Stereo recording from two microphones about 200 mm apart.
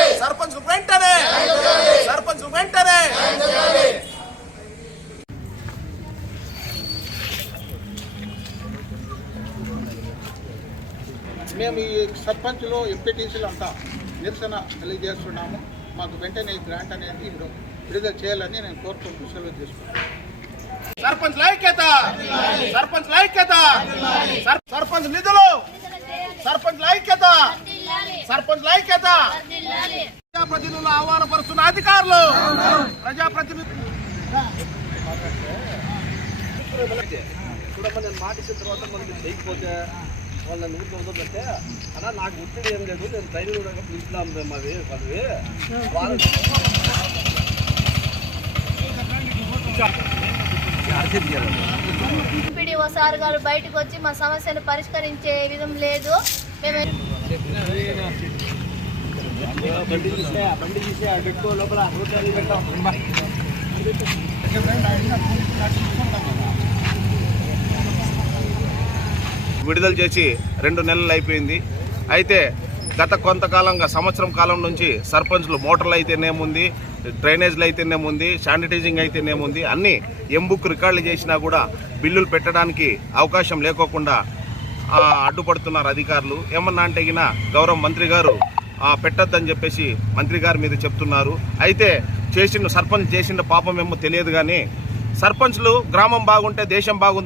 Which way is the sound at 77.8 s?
10° right (ahead or behind).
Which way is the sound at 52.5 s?
15° right (ahead or behind).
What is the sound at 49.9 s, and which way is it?
Vehicle, 15° right (ahead or behind).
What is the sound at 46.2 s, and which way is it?
Vehicle, 40° right (ahead or behind).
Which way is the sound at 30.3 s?
30° right (ahead or behind).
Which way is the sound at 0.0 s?
Centre (ahead or behind).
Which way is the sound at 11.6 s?
5° right (ahead or behind).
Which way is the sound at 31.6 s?
10° right (ahead or behind).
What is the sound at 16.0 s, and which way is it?
Speech, 5° right (ahead or behind).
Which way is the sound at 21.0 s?
15° right (ahead or behind).